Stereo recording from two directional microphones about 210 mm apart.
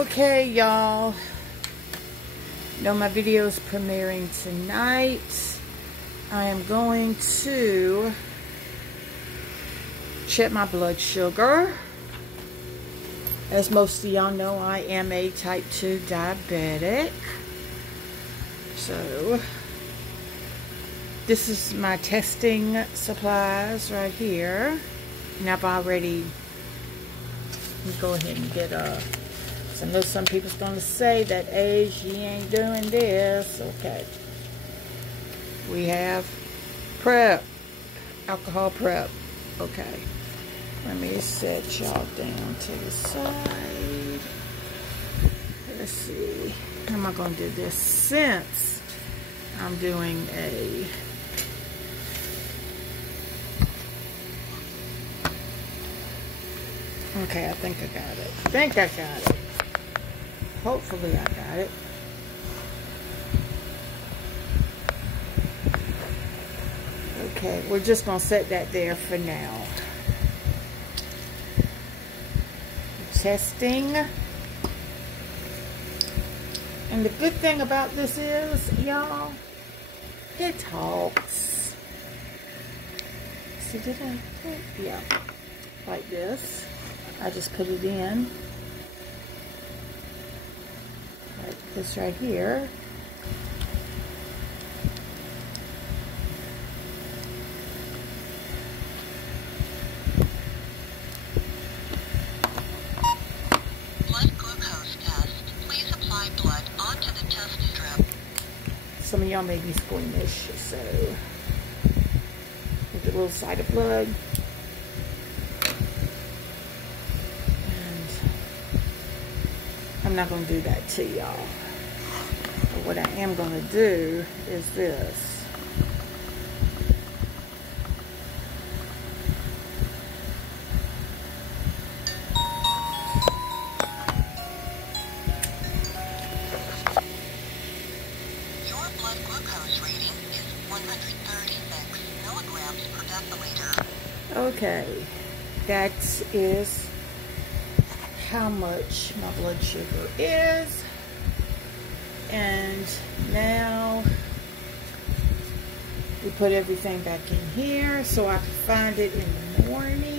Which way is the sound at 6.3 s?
15° right (ahead or behind).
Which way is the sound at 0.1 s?
10° right (ahead or behind).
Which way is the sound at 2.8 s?
10° right (ahead or behind).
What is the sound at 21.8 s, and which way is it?
Speech, centre (ahead or behind).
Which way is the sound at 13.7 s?
20° right (ahead or behind).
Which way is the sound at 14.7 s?
5° right (ahead or behind).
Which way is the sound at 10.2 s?
5° right (ahead or behind).